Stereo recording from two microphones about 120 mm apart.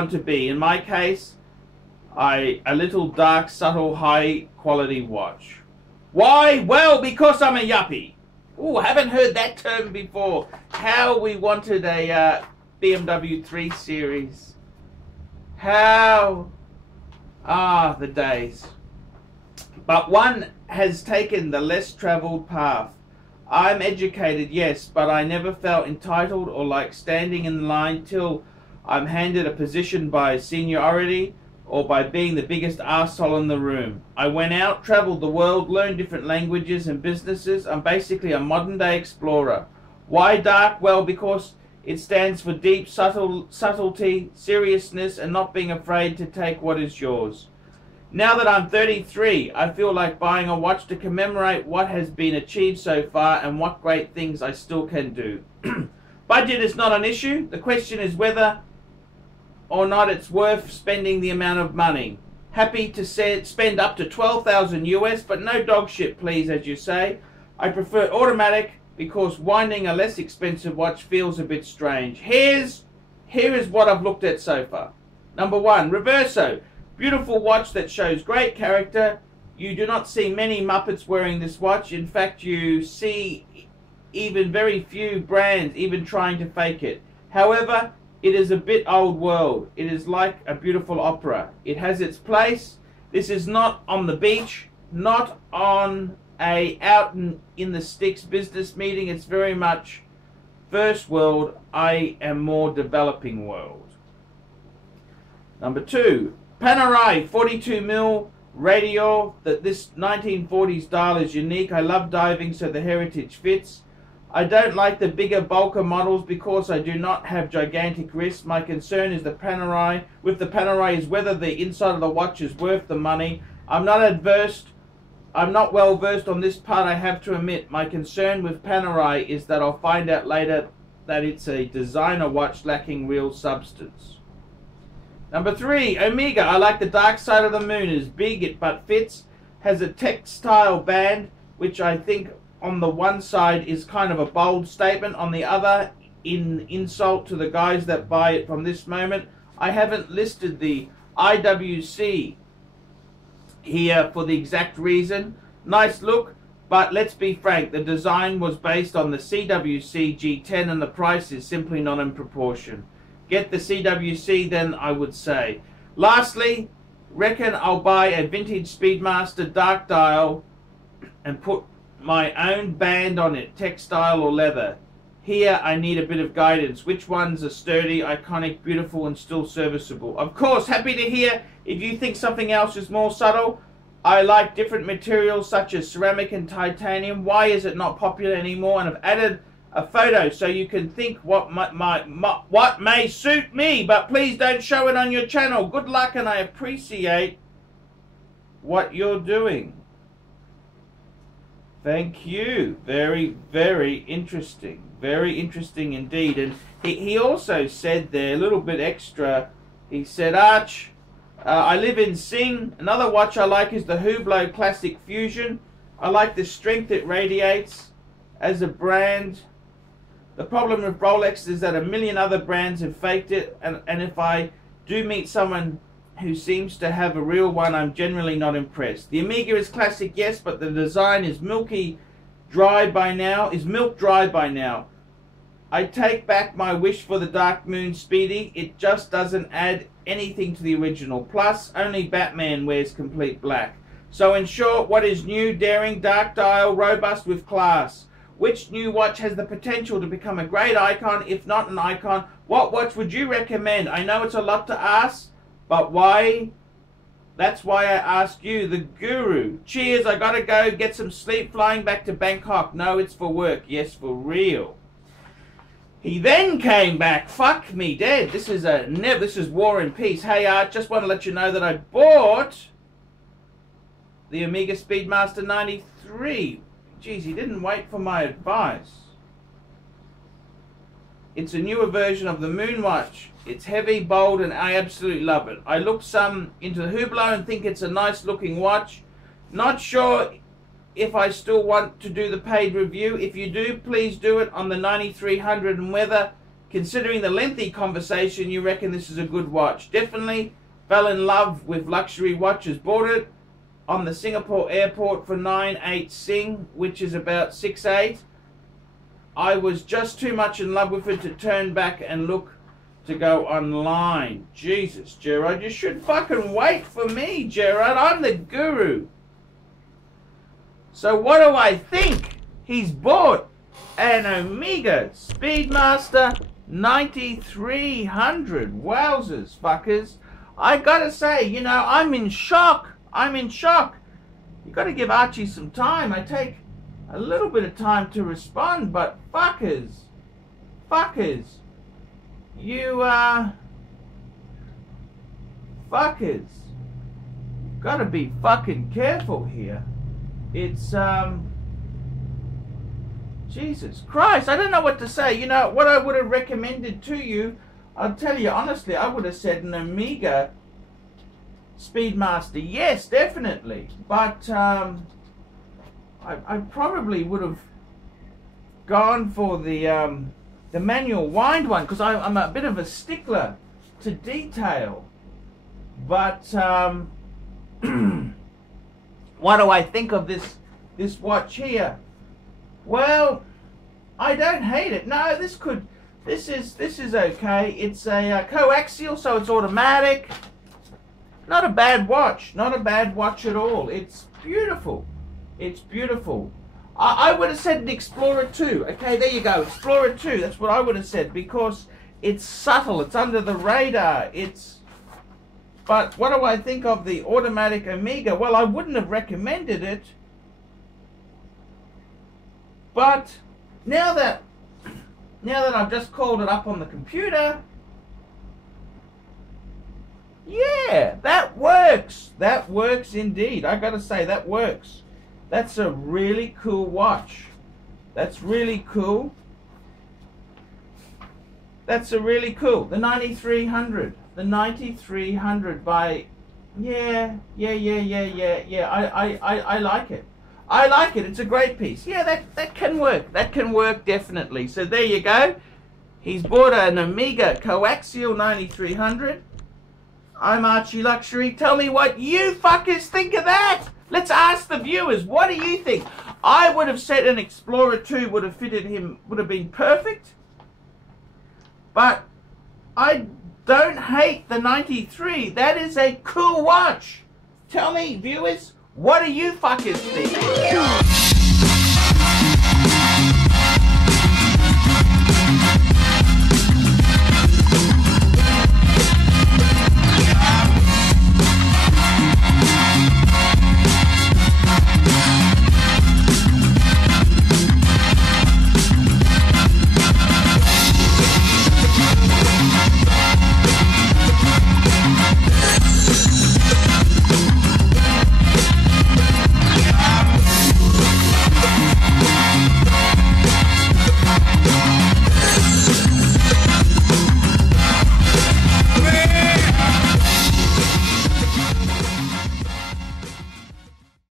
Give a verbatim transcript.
to be. In my case, I a little dark, subtle, high quality watch. Why? Well, because I'm a yuppie. Ooh, haven't heard that term before. How we wanted a uh, B M W three Series. How? Ah, the days. But one has taken the less travelled path. I'm educated, yes, but I never felt entitled or like standing in line till I'm handed a position by seniority or by being the biggest arsehole in the room. I went out, travelled the world, learned different languages and businesses. I'm basically a modern day explorer. Why dark? Well, because it stands for deep subtle, subtlety, seriousness, and not being afraid to take what is yours. Now that I'm thirty-three, I feel like buying a watch to commemorate what has been achieved so far and what great things I still can do. Budget is not an issue. The question is whether or not it's worth spending the amount of money. Happy to say, spend up to twelve thousand U S, but no dog shit, please, as you say. I prefer automatic because winding a less expensive watch feels a bit strange. Here's, here is what I've looked at so far. Number one, Reverso. Beautiful watch that shows great character. You do not see many Muppets wearing this watch. In fact, you see even very few brands even trying to fake it. However, it is a bit old world. It is like a beautiful opera. It has its place. This is not on the beach, not on a out in, in the sticks business meeting. It's very much first world. I am more developing world. Number two. Panerai forty-two mil radial. That this nineteen forties dial is unique. I love diving, so the heritage fits. I don't like the bigger, bulker models because I do not have gigantic wrists. My concern is the Panerai. With the Panerai is whether the inside of the watch is worth the money. I'm not adverse. I'm not well versed on this part, I have to admit. My concern with Panerai is that I'll find out later that it's a designer watch lacking real substance. Number three, Omega. I like the dark side of the moon. It is big, it but fits. Has a textile band, which I think on the one side is kind of a bold statement. On the other, in insult to the guys that buy it from this moment. I haven't listed the I W C here for the exact reason. Nice look, but let's be frank. The design was based on the C W C G ten and the price is simply not in proportion. Get the C W C then, I would say. Lastly, reckon I'll buy a vintage Speedmaster dark dial and put my own band on it, textile or leather. Here I need a bit of guidance. Which ones are sturdy, iconic, beautiful and still serviceable? Of course, happy to hear if you think something else is more subtle. I like different materials such as ceramic and titanium. Why is it not popular anymore? And I've added a photo so you can think what my, my, my, what may suit me, but please don't show it on your channel. Good luck, and I appreciate what you're doing. Thank you. Very, very interesting. Very interesting indeed. And he, he also said there, a little bit extra, he said, Arch, uh, I live in Sing. Another watch I like is the Hublot Classic Fusion. I like the strength it radiates as a brand. The problem with Rolex is that a million other brands have faked it, and, and if I do meet someone who seems to have a real one, I'm generally not impressed. The Omega is classic, yes, but the design is milky dry by now, is milk dry by now. I take back my wish for the Dark Moon Speedy. It just doesn't add anything to the original. Plus, only Batman wears complete black. So in short, what is new, daring, dark dial, robust with class? Which new watch has the potential to become a great icon, if not an icon? What watch would you recommend? I know it's a lot to ask, but why? That's why I asked you, the guru. Cheers, I gotta go get some sleep, flying back to Bangkok. No, it's for work. Yes, for real. He then came back. Fuck me dead. This is a never. This is War and Peace. Hey, Art, just want to let you know that I bought The Amiga Speedmaster ninety-three. Geez, he didn't wait for my advice. It's a newer version of the Moonwatch. It's heavy, bold, and I absolutely love it. I looked some into the Hublot and think it's a nice looking watch. Not sure if I still want to do the paid review. If you do, please do it on the ninety-three hundred, and whether, considering the lengthy conversation, you reckon this is a good watch. Definitely fell in love with luxury watches. Bought it on the Singapore airport for nine eight Sing, which is about six eight. I was just too much in love with it to turn back and look to go online. Jesus, Gerard, you should fucking wait for me, Gerard. I'm the guru. So what do I think? He's bought an Omega Speedmaster ninety-three hundred. Wowzers, fuckers. I gotta say, you know, I'm in shock. I'm in shock. You gotta give Archie some time. I take a little bit of time to respond, but fuckers, fuckers, you, uh, fuckers, gotta be fucking careful here. It's, um, Jesus Christ, I don't know what to say. You know, what I would have recommended to you, I'll tell you honestly, I would have said an Amiga Speedmaster, yes, definitely, but, um, I, I probably would have gone for the um, the manual wind one, because I'm a bit of a stickler to detail. But um, what do I think of this this watch here? Well, I don't hate it. No, this could this is this is okay. It's a uh, coaxial, so it's automatic. Not a bad watch. Not a bad watch at all. It's beautiful. It's beautiful. I, I would have said an Explorer two. Okay, there you go. Explorer two. That's what I would have said, because it's subtle. It's under the radar. It's... But what do I think of the automatic Amiga? Well, I wouldn't have recommended it. But now that... Now that I've just called it up on the computer... Yeah, that works. That works indeed. I gotta say, that works. That's a really cool watch. That's really cool. That's a really cool. The ninety-three hundred. The ninety-three hundred by... Yeah, yeah, yeah, yeah, yeah, yeah. I, I, I, I like it. I like it. It's a great piece. Yeah, that, that can work. That can work definitely. So there you go. He's bought an Amiga Coaxial ninety-three hundred. I'm Archie Luxury. Tell me what you fuckers think of that. Let's ask the viewers. What do you think? I would have said an Explorer two would have fitted him, would have been perfect. But I don't hate the ninety-three. That is a cool watch. Tell me, viewers, what do you fuckers think?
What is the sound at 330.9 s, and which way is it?
Speech, 10° left (ahead or behind).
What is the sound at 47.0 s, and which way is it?
A man's voice, centre (ahead or behind).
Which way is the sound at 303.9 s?
Centre (ahead or behind).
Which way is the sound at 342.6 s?
5° left (ahead or behind).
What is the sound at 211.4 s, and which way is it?
Speech, centre (ahead or behind).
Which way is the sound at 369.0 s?
5° left (ahead or behind).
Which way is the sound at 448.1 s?
30° left (ahead or behind).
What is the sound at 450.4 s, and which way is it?
Speech, 30° left (ahead or behind).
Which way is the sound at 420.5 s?
Centre (ahead or behind).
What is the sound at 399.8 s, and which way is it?
Speech, 10° right (ahead or behind).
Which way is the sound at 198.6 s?
Centre (ahead or behind).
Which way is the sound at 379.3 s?
5° right (ahead or behind).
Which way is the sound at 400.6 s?
15° left (ahead or behind).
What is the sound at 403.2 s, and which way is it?
A man's voice, 15° left (ahead or behind).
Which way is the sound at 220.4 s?
Centre (ahead or behind).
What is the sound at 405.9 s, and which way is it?
A man's voice, 10° left (ahead or behind).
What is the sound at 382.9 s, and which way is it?
Speech, 10° left (ahead or behind).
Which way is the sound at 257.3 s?
Centre (ahead or behind).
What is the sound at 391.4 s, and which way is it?
A man's voice, centre (ahead or behind).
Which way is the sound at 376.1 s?
10° left (ahead or behind).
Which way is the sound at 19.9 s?
Centre (ahead or behind).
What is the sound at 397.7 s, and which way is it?
A woman's voice, 5° left (ahead or behind).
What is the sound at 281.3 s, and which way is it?
Speech, centre (ahead or behind).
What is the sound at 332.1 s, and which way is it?
Speech, 5° right (ahead or behind).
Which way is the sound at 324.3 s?
10° left (ahead or behind).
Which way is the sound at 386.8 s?
10° left (ahead or behind).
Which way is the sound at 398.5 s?
30° right (ahead or behind).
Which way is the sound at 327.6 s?
15° right (ahead or behind).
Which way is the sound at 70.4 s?
5° left (ahead or behind).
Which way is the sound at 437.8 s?
Centre (ahead or behind).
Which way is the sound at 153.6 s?
Centre (ahead or behind).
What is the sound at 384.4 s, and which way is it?
Speech, 10° left (ahead or behind).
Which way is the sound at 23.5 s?
Centre (ahead or behind).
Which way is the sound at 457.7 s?
25° left (ahead or behind).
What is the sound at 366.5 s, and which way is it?
A man's voice, 5° left (ahead or behind).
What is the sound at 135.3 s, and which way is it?
A man's voice, centre (ahead or behind).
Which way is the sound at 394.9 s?
10° left (ahead or behind).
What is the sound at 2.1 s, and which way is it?
Speech, 5° left (ahead or behind).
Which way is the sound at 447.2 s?
15° left (ahead or behind).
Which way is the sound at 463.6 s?
20° left (ahead or behind).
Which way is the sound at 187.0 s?
Centre (ahead or behind).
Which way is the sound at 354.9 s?
10° left (ahead or behind).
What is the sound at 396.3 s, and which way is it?
A man's voice, 5° left (ahead or behind).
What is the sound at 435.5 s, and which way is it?
Speech, 10° left (ahead or behind).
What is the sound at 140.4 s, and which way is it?
Speech, 5° left (ahead or behind).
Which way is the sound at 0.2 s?
Centre (ahead or behind).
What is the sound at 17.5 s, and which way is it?
Speech, centre (ahead or behind).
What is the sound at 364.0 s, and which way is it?
Speech, 30° left (ahead or behind).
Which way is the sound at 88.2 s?
Centre (ahead or behind).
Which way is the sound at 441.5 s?
5° left (ahead or behind).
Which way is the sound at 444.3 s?
5° left (ahead or behind).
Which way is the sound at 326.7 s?
Centre (ahead or behind).